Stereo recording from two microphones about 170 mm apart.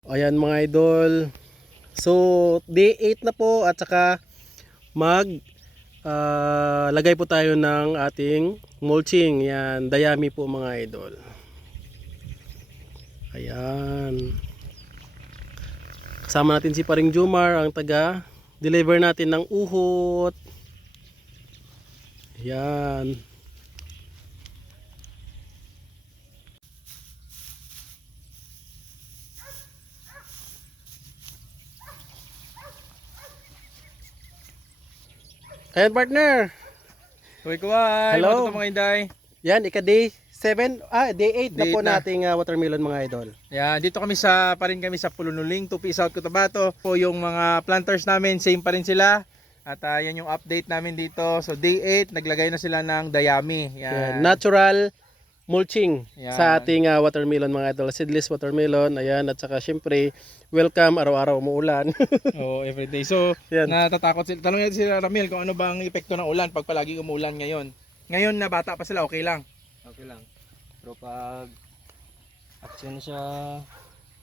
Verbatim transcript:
Ayan mga idol. So day eight na po at saka mag uh, lagay po tayo ng ating mulching. Yan, dayami po mga idol. Ayan. Kasama natin si Paring Jomar, ang taga deliver natin ng uhot. Ayan. Ayan partner. Kuy kuy. Hello mga inday. Yan, ika day seven, ah day eight na po na nating uh, watermelon mga idol. Yan, dito kami sa pa rin kami sa Pulunuling, Tupi South Cotabato. Po yung mga planters namin, same pa rin sila. At uh, yan yung update namin dito. So day eight, naglagay na sila ng dayami. Yan. Yan, natural mulching yan sa ating uh, watermelon mga idol, seedless watermelon. Ayan, at saka syempre welcome, araw-araw umuulan. Oh, everyday. So yan, natatakot sila. Tanong natin sila Ramil kung ano bang epekto ng ulan pag palaging umuulan ngayon. Ngayon na bata pa sila, okay lang. Okay lang. Pero pag action siya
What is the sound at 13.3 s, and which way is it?
Speech, centre (ahead or behind).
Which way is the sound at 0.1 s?
Centre (ahead or behind).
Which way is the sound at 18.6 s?
5° left (ahead or behind).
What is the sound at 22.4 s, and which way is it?
Speech, centre (ahead or behind).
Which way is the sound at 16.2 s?
5° left (ahead or behind).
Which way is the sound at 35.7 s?
5° right (ahead or behind).